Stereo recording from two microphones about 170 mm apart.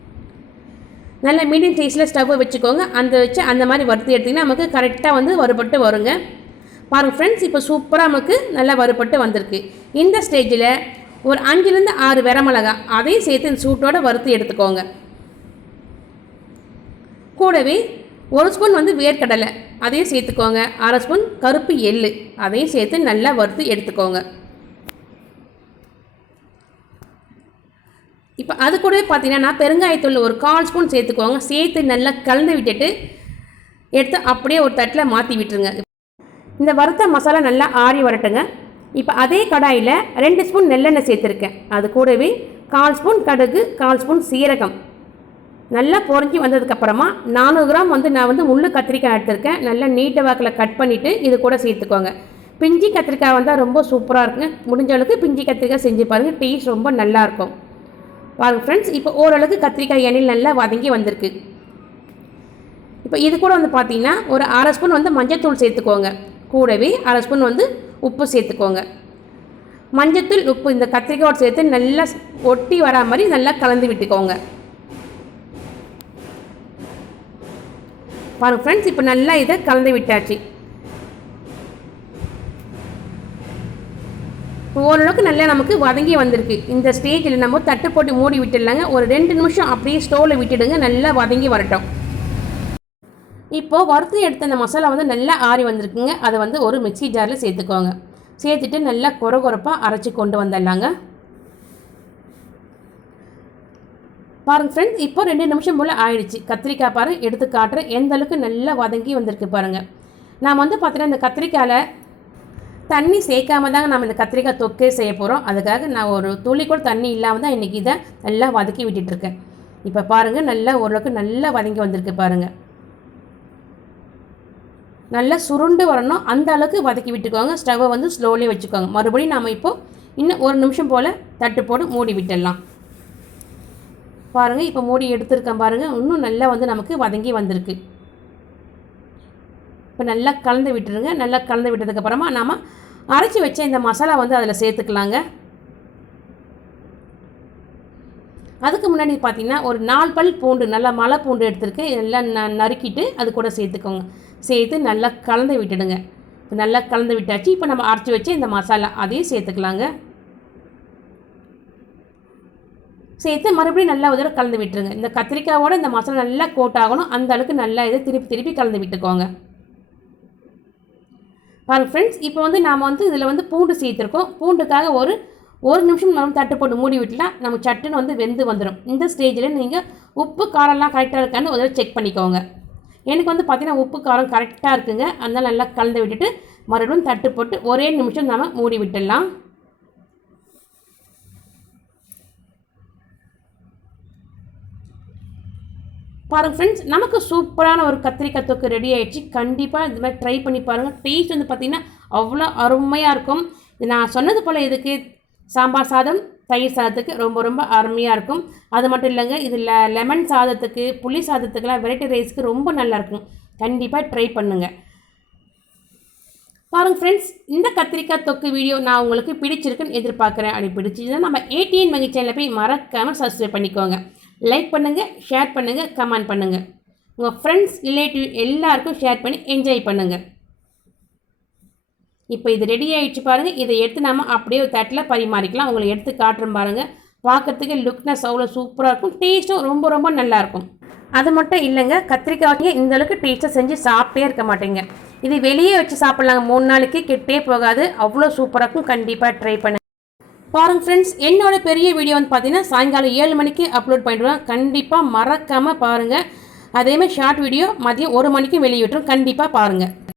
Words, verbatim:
நல்லா மீடியம் சைஸில் ஸ்டவ்வை வச்சுக்கோங்க. அந்த வச்சு அந்த மாதிரி வறுத்து எடுத்திங்கன்னா நமக்கு கரெக்டாக வந்து வறுபட்டு வருங்க. பாருங்கள் ஃப்ரெண்ட்ஸ், இப்போ சூப்பராக நமக்கு நல்லா வறுபட்டு வந்திருக்கு. இந்த ஸ்டேஜில் ஒரு அஞ்சுலேருந்து ஆறு வரமிளகா அதையும் சேர்த்து இந்த சூட்டோடு வறுத்து எடுத்துக்கோங்க. கூடவே ஒரு ஸ்பூன் வந்து வேர்க்கடலை அதையும் சேர்த்துக்கோங்க. அரை ஸ்பூன் கருப்பு எள்ளு அதையும் சேர்த்து நல்லா வறுத்து எடுத்துக்கோங்க. இப்போ அது கூடவே பார்த்தீங்கன்னா நான் பெருங்காயத்தூள் ஒரு கால் ஸ்பூன் சேர்த்துக்கோங்க. சேர்த்து நல்லா கலந்து விட்டுட்டு எடுத்து அப்படியே ஒரு தட்டில் மாற்றி விட்டுருங்க. இந்த வறுத்த மசாலா நல்லா ஆறி வரட்டுங்க. இப்போ அதே கடாயில் ரெண்டு ஸ்பூன் நெல்லெண்ணெய் சேர்த்துருக்கேன். அது கூடவே கால் ஸ்பூன் கடுகு, கால் ஸ்பூன் சீரகம் நல்லா பொரிஞ்சு வந்ததுக்கப்புறமா நானூறு கிராம் வந்து நான் வந்து முள்ளு கத்திரிக்காய் எடுத்திருக்கேன். நல்லா நீட்ட வாக்கில் கட் பண்ணிவிட்டு இது கூட சேர்த்துக்கோங்க. பிஞ்சி கத்திரிக்காய் வந்தால் ரொம்ப சூப்பராக இருக்குங்க. முடிஞ்ச அளவுக்கு பிஞ்சி கத்திரிக்காய் செஞ்சு பாருங்கள், டேஸ்ட் ரொம்ப நல்லாயிருக்கும். பாருங்கள் ஃப்ரெண்ட்ஸ், இப்போ ஓரளவுக்கு கத்திரிக்காய் எண்ணெயில் நல்லா வதங்கி வந்திருக்கு. இப்போ இது கூட வந்து பார்த்திங்கன்னா ஒரு அரை ஸ்பூன் வந்து மஞ்சத்தூள் சேர்த்துக்கோங்க. கூடவே அரை ஸ்பூன் வந்து உப்பு சேர்த்துக்கோங்க. மஞ்சத்தூள் உப்பு இந்த கத்திரிக்காயோடு சேர்த்து நல்லா ஒட்டி வரா மாதிரி நல்லா கலந்து விட்டுக்கோங்க. பாருங்கள் ஃப்ரெண்ட்ஸ், இப்போ நல்லா இதை கலந்து விட்டாச்சு. ஓரளவுக்கு நல்லா நமக்கு வதங்கி வந்திருக்கு. இந்த ஸ்டேஜில் நம்ம தட்டு போட்டு மூடி விட்டுடலாங்க. ஒரு ரெண்டு நிமிஷம் அப்படியே ஸ்டோவில் விட்டுடுங்க, நல்லா வதங்கி வரட்டும். இப்போது வறுத்து எடுத்த அந்த மசாலா வந்து நல்லா ஆறி வந்திருக்குங்க. அதை வந்து ஒரு மிக்சி ஜாரில் சேர்த்துக்கோங்க. சேர்த்துட்டு நல்லா கொர கொரப்பாக அரைச்சி கொண்டு வந்துடலாங்க. பாருங்கள் ஃப்ரெண்ட்ஸ், இப்போ ரெண்டு நிமிஷம் போல் ஆயிடுச்சு. கத்திரிக்காய் பாருங்கள், எடுத்து காட்டுறேன் எந்த அளவுக்கு நல்லா வதங்கி வந்திருக்கு பாருங்கள். நான் வந்து பார்த்தீங்கன்னா இந்த கத்திரிக்காயில் தண்ணி சேர்க்காம தாங்க நம்ம இந்த கத்திரிக்காய் தொக்கே செய்ய போகிறோம். அதுக்காக நான் ஒரு துளி கூட தண்ணி இல்லாமல் தான் இன்றைக்கி இதை நல்லா வதக்கி விட்டுட்டுருக்கேன். இப்போ பாருங்கள், நல்லா ஓரளவுக்கு நல்லா வதங்கி வந்திருக்கு பாருங்கள். நல்லா சுருண்டு வரணும், அந்த அளவுக்கு வதக்கி விட்டுக்கோங்க. ஸ்டவ்வை வந்து ஸ்லோலி வச்சுக்கோங்க. மறுபடியும் நாம் இப்போது இன்னும் ஒரு நிமிஷம் போல் தட்டு போட்டு மூடி விட்டுடலாம். பாருங்கள், இப்போ மூடி எடுத்துருக்கேன் பாருங்கள். இன்னும் நல்லா வந்து நமக்கு வதங்கி வந்திருக்கு. இப்போ நல்லா கலந்து விட்டுருங்க. நல்லா கலந்து விட்டதுக்கப்புறமா நாம் அரைச்சி வச்ச இந்த மசாலா வந்து அதில் சேர்த்துக்கலாங்க. அதுக்கு முன்னாடி பார்த்திங்கன்னா ஒரு நாலு பல் பூண்டு, நல்லா மலை பூண்டு எடுத்துருக்கேன். இதெல்லாம் ந நறுக்கிட்டு அது கூட சேர்த்துக்கோங்க. சேர்த்து நல்லா கலந்து விட்டுடுங்க. இப்போ நல்லா கலந்து விட்டாச்சு. இப்போ நம்ம அரைச்சி வச்ச இந்த மசாலா அதையும் சேர்த்துக்கலாங்க. சேர்த்து மறுபடியும் நல்லா ஒரு கலந்து விட்டுருங்க. இந்த கத்திரிக்காயோட இந்த மசாலா நல்லா கோட் ஆகணும், அந்த அளவுக்கு நல்லா இதை திருப்பி திருப்பி கலந்து விட்டுக்கோங்க. பாருங்கள் ஃப்ரெண்ட்ஸ், இப்போ வந்து நாம் வந்து இதில் வந்து பூண்டு சேர்த்துருக்கோம். பூண்டுக்காக ஒரு ஒரு நிமிஷம் நம்ம தட்டு போட்டு மூடி விட்டுலாம் நம்ம சட்டுன்னு வந்து வெந்து வந்துடும். இந்த ஸ்டேஜில் நீங்கள் உப்பு காரம்லாம் கரெக்டாக இருக்கான்னு ஒரு செக் பண்ணிக்கோங்க. எனக்கு வந்து பார்த்திங்கன்னா உப்பு காரம் கரெக்டாக இருக்குங்க. அதனால் நல்லா கலந்து விட்டுட்டு மறுபடியும் தட்டு போட்டு ஒரே நிமிஷம் நம்ம மூடி விட்டுடலாம். பாருங்கள் ஃப்ரெண்ட்ஸ், நமக்கு சூப்பரான ஒரு கத்திரிக்காய் தொக்கு ரெடி ஆகிடுச்சு. கண்டிப்பாக இந்த மாதிரி ட்ரை பண்ணி பாருங்கள். டேஸ்ட் வந்து பார்த்திங்கன்னா அவ்வளோ அருமையாக இருக்கும். நான் சொன்னது போல் இதுக்கு சாம்பார் சாதம், தயிர் சாதத்துக்கு ரொம்ப ரொம்ப அருமையாக இருக்கும். அது மட்டும் இல்லைங்க, இது லெ லெமன் சாதத்துக்கு, புளி சாதத்துக்குலாம் வெரைட்டி ரைஸ்க்கு ரொம்ப நல்லாயிருக்கும். கண்டிப்பாக ட்ரை பண்ணுங்கள். பாருங்கள் ஃப்ரெண்ட்ஸ், இந்த கத்திரிக்காய் தொக்கு வீடியோ நான் உங்களுக்கு பிடிச்சிருக்குன்னு எதிர்பார்க்குறேன். அப்படி பிடிச்சிருந்தா நம்ம ஏடிஎன் வங்கி சேனலை போய் மறக்காமல் சப்ஸ்கிரைப் பண்ணிக்கோங்க. லைக் பண்ணுங்கள், ஷேர் பண்ணுங்கள், கமெண்ட் பண்ணுங்கள். உங்கள் ஃப்ரெண்ட்ஸ், ரிலேட்டிவ் எல்லாருக்கும் ஷேர் பண்ணி என்ஜாய் பண்ணுங்கள். இப்போ இது ரெடி ஆகிடுச்சு பாருங்கள். இதை எடுத்து நம்ம அப்படியே ஒரு தட்டில் பரிமாறிக்கலாம். உங்களை எடுத்து காட்டுறோம் பாருங்கள். பார்க்குறதுக்கு லுக்னஸ் அவ்வளோ சூப்பராக இருக்கும். டேஸ்ட்டும் ரொம்ப ரொம்ப நல்லாயிருக்கும். அது மட்டும் இல்லைங்க, கத்திரிக்காய் இந்த அளவுக்கு டேஸ்ட்டாக செஞ்சு சாப்பிட்டே இருக்க மாட்டேங்க. இது வெளியே வச்சு சாப்பிட்லாங்க. மூணு நாளைக்கு கெட்டே போகாது. அவ்வளோ சூப்பராக இருக்கும். கண்டிப்பாக ட்ரை பண்ணுங்கள். பாருங்கள் ஃப்ரெண்ட்ஸ், என்னோட பெரிய வீடியோ வந்து பார்த்தீங்கன்னா சாயங்காலம் ஏழு மணிக்கு அப்லோட் பண்ணிவிடுவேன். கண்டிப்பாக மறக்காமல் பாருங்கள். அதேமாதிரி ஷார்ட் வீடியோ மதியம் ஒரு மணிக்கு வெளியிட்டுரும். கண்டிப்பாக பாருங்கள்.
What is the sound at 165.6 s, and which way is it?
A woman's voice, 5° right (ahead or behind).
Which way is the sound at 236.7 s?
10° right (ahead or behind).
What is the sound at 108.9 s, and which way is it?
A woman's voice, 5° right (ahead or behind).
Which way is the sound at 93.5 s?
Centre (ahead or behind).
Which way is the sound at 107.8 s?
30° right (ahead or behind).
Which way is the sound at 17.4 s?
Centre (ahead or behind).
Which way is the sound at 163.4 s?
10° right (ahead or behind).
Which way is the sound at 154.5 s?
25° right (ahead or behind).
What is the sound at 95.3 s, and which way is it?
A woman's voice, centre (ahead or behind).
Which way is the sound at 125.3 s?
Centre (ahead or behind).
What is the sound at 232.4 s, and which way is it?
A woman's voice, 5° right (ahead or behind).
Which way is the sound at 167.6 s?
35° right (ahead or behind).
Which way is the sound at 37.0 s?
Centre (ahead or behind).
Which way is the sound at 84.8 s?
Centre (ahead or behind).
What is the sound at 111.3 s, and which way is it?
Speech, 30° right (ahead or behind).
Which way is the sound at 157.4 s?
5° right (ahead or behind).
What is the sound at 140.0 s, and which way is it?
A woman's voice, 5° right (ahead or behind).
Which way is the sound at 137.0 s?
25° right (ahead or behind).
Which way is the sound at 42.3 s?
Centre (ahead or behind).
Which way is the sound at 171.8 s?
5° right (ahead or behind).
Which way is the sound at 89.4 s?
5° left (ahead or behind).